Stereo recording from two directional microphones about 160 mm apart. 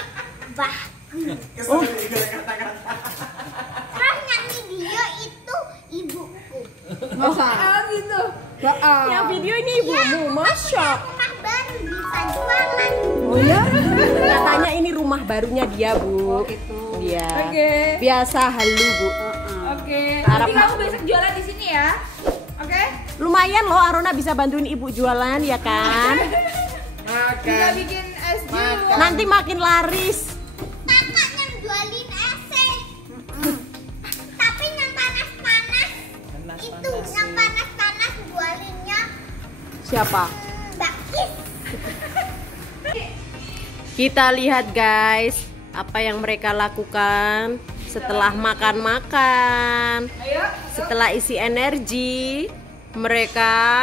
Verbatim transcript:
Bah. Oh. Terus yang video itu ibuku. Masa? Ah, gitu. Nah, yang video ini ibumu, ya, Masya. Rumah baru bisa jualan. Oh ya? Katanya ini rumah barunya dia, Bu. Oh gitu. Iya. Oke. Okay. Biasa halu, Bu. Uh -uh. Oke. Okay. Nanti kamu besok jualan di sini ya. Oke? Okay? Lumayan loh, Arona bisa bantuin ibu jualan ya kan? Makan. Bisa bikin es juga. Nanti makin laris. Kakak yang jualin es. Mm-mm. Tapi yang panas-panas itu panas yang panas-panas jualinnya siapa? Mbak Kis. Kita lihat guys, apa yang mereka lakukan setelah makan-makan. Setelah isi energi mereka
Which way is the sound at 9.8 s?
10° left (ahead or behind).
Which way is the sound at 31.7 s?
25° left (ahead or behind).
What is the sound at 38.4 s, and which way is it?
Children playing, 15° left (ahead or behind).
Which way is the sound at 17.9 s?
10° right (ahead or behind).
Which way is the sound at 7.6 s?
30° left (ahead or behind).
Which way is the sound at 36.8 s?
20° left (ahead or behind).